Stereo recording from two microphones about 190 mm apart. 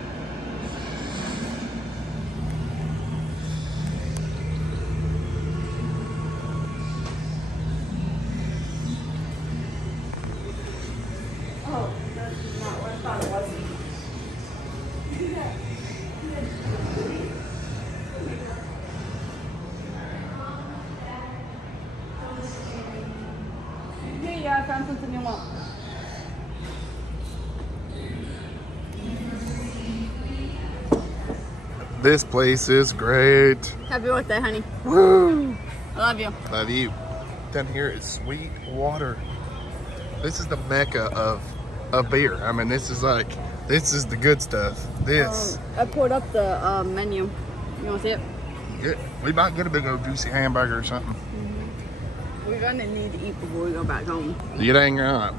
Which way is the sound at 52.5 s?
55° right (ahead or behind).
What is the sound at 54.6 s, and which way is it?
A man's voice, 25° right (ahead or behind).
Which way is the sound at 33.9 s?
Centre (ahead or behind).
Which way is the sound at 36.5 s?
20° right (ahead or behind).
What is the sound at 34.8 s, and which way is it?
Speech, 15° right (ahead or behind).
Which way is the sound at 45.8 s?
Centre (ahead or behind).